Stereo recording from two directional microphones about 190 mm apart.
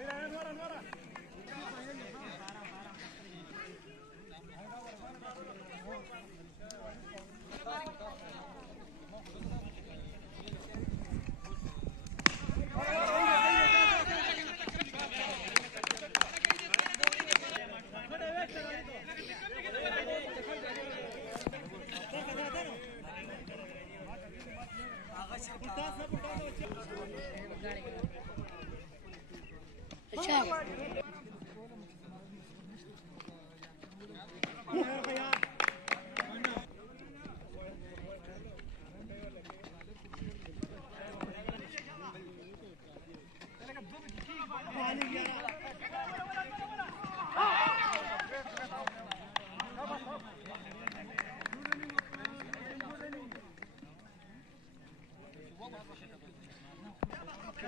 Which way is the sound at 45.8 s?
40° right (ahead or behind).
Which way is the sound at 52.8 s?
20° right (ahead or behind).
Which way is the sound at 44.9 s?
40° left (ahead or behind).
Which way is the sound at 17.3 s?
55° right (ahead or behind).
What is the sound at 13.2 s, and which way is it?
Run, 50° right (ahead or behind).